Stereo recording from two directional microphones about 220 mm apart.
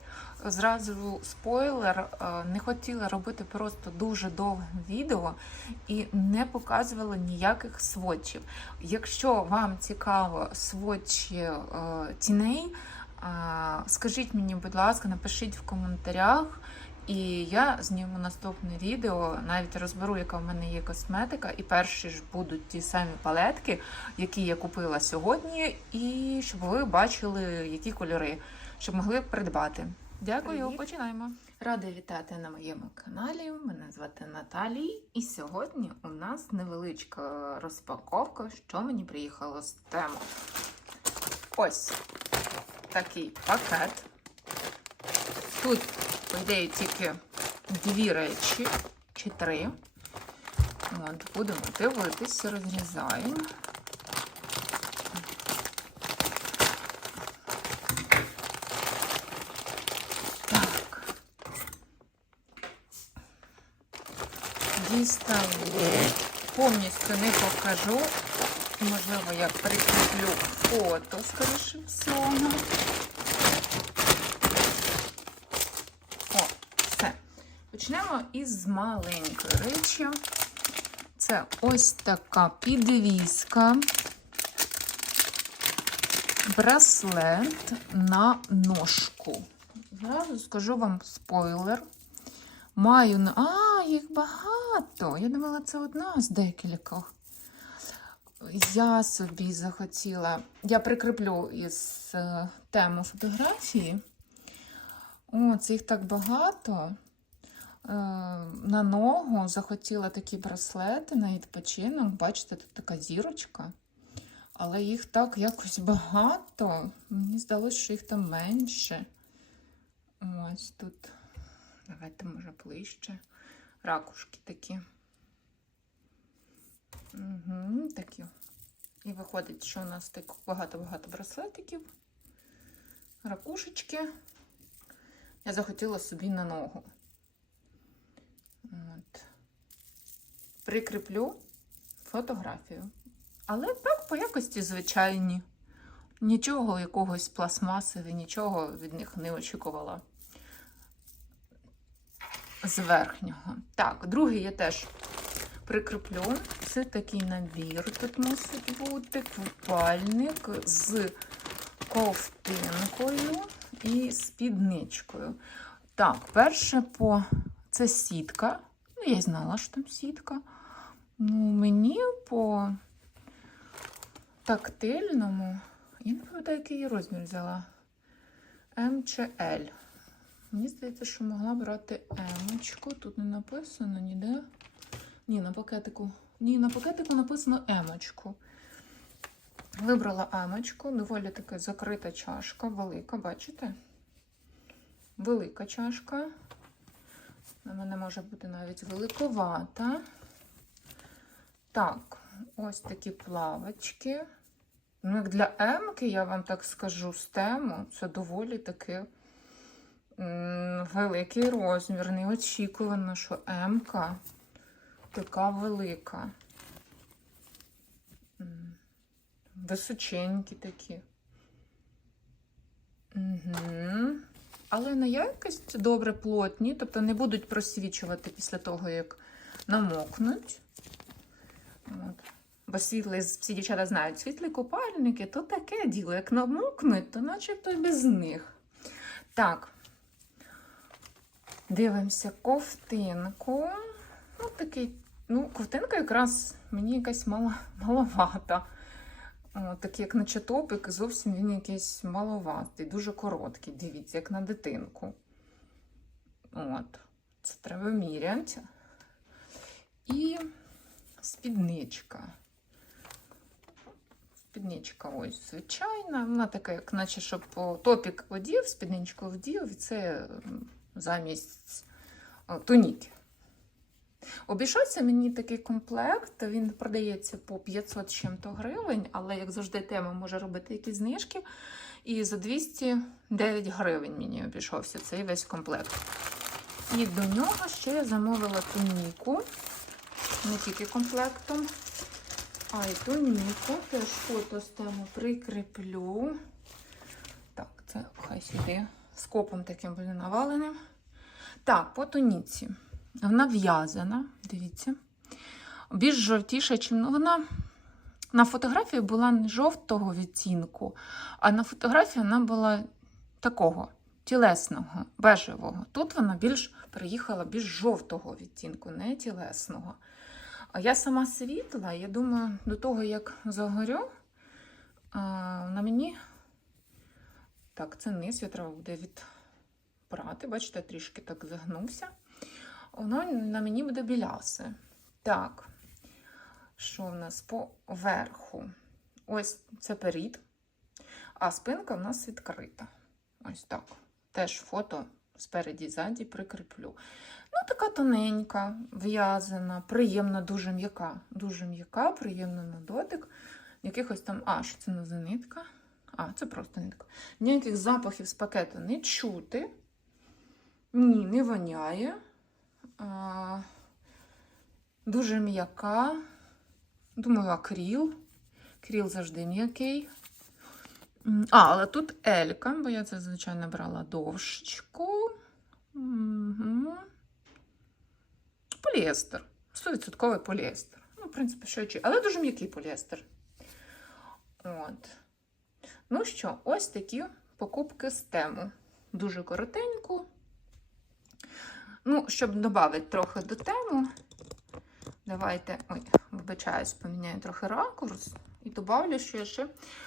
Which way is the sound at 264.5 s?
5° left (ahead or behind).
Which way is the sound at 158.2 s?
5° left (ahead or behind).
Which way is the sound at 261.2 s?
Centre (ahead or behind).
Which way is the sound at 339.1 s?
5° left (ahead or behind).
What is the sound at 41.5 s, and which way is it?
Speech, 15° left (ahead or behind).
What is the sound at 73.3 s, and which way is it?
Crumpling, centre (ahead or behind).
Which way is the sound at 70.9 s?
5° left (ahead or behind).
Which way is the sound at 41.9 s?
Centre (ahead or behind).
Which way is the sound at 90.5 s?
15° left (ahead or behind).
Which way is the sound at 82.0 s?
20° left (ahead or behind).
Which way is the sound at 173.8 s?
Centre (ahead or behind).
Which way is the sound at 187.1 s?
40° left (ahead or behind).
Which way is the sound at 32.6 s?
15° left (ahead or behind).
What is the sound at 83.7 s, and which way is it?
Crumpling, 5° left (ahead or behind).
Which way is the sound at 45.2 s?
Centre (ahead or behind).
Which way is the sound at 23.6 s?
5° left (ahead or behind).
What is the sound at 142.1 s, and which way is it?
Speech, 10° left (ahead or behind).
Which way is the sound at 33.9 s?
5° left (ahead or behind).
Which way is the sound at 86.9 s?
10° left (ahead or behind).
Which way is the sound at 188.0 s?
15° left (ahead or behind).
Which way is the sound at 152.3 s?
5° left (ahead or behind).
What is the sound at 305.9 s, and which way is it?
A woman's voice, centre (ahead or behind).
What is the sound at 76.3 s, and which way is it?
Typewriter, 5° left (ahead or behind).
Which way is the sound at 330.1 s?
Centre (ahead or behind).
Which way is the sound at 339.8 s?
5° left (ahead or behind).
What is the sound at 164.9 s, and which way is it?
A woman's voice, 10° left (ahead or behind).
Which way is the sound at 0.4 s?
5° left (ahead or behind).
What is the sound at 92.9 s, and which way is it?
A child's voice, 20° left (ahead or behind).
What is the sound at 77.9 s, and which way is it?
Speech, 5° left (ahead or behind).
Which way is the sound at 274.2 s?
15° left (ahead or behind).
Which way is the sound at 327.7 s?
5° left (ahead or behind).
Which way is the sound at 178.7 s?
10° left (ahead or behind).